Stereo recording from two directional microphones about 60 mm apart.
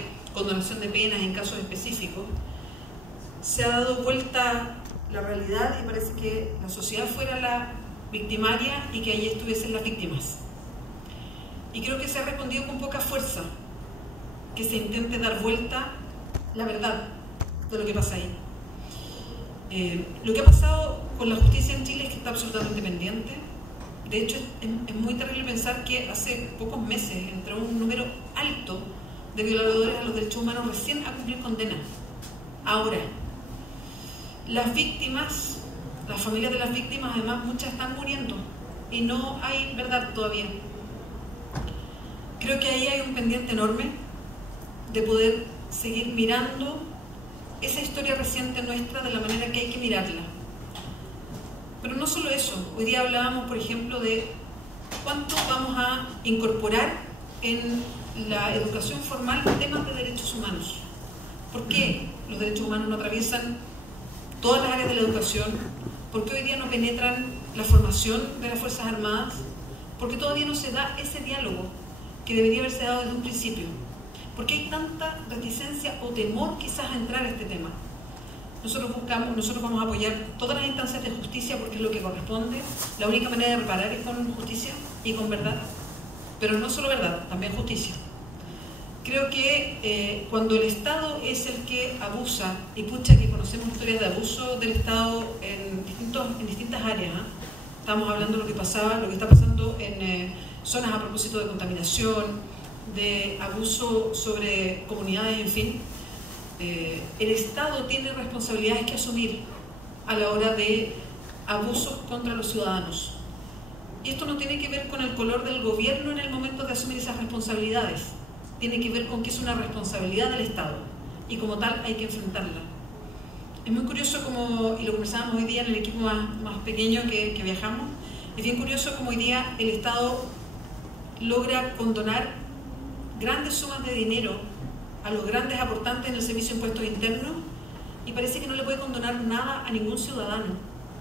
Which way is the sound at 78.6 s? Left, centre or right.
Centre.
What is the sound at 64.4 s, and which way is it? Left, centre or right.
A woman's voice, centre.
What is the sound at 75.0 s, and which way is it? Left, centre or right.
A man's voice, centre.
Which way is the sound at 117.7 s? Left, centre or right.
Centre.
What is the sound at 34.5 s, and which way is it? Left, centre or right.
A woman's voice, centre.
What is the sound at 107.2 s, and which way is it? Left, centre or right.
A man's voice, centre.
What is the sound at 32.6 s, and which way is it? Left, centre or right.
A woman's voice, centre.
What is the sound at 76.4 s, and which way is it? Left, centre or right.
A man's voice, centre.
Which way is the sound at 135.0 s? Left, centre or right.
Centre.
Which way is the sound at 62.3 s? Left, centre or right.
Centre.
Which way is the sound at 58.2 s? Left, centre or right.
Centre.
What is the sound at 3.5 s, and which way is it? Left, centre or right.
A woman's voice, centre.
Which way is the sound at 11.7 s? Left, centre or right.
Centre.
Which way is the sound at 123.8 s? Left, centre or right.
Centre.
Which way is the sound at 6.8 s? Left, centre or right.
Centre.